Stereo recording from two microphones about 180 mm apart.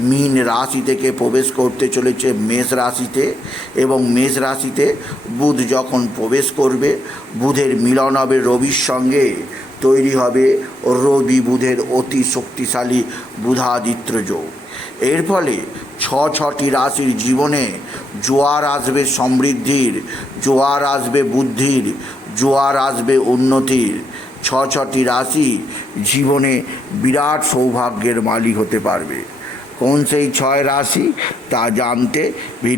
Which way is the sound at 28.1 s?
25° left (ahead or behind).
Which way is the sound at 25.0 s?
5° left (ahead or behind).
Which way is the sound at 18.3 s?
10° left (ahead or behind).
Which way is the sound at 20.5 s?
5° left (ahead or behind).